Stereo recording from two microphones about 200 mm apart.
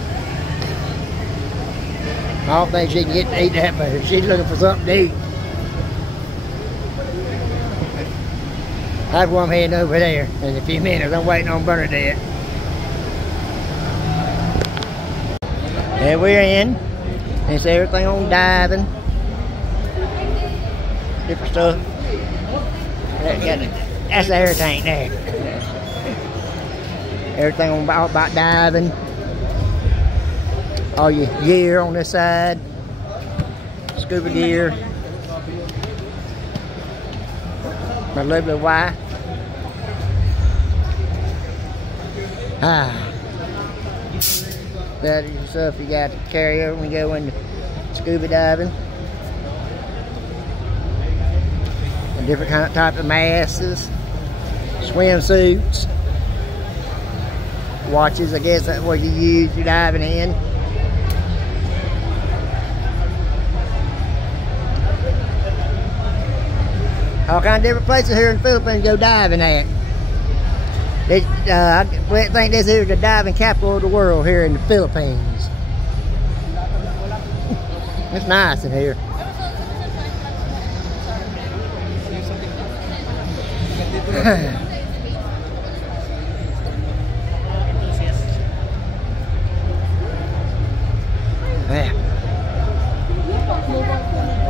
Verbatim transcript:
I don't think she can get to eat that, but she's looking for something to eat. That's why I'm heading over there in a few minutes. I'm waiting on Bernadette. There we're in. It's everything on diving. Different stuff. That's the air tank there. Everything on about, about diving. All your gear on this side. Scuba gear. My lovely wife. Ah. That is stuff you got to carry over when you go into scuba diving. And different kind of types of masks, swimsuits, watches. I guess that's what you use for diving in. All kind of different places here in the Philippines to go diving at. It, uh, I think this is the diving capital of the world here in the Philippines. It's nice in here. Yeah.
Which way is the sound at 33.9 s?
10° left (ahead or behind).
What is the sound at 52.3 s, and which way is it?
Speech, 15° left (ahead or behind).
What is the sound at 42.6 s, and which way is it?
A man's voice, 25° left (ahead or behind).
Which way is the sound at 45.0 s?
20° left (ahead or behind).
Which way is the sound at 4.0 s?
15° right (ahead or behind).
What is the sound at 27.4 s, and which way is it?
Speech, 15° left (ahead or behind).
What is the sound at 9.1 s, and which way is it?
Speech, centre (ahead or behind).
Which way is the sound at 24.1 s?
Centre (ahead or behind).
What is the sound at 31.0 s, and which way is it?
Speech, 20° left (ahead or behind).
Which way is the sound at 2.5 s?
Centre (ahead or behind).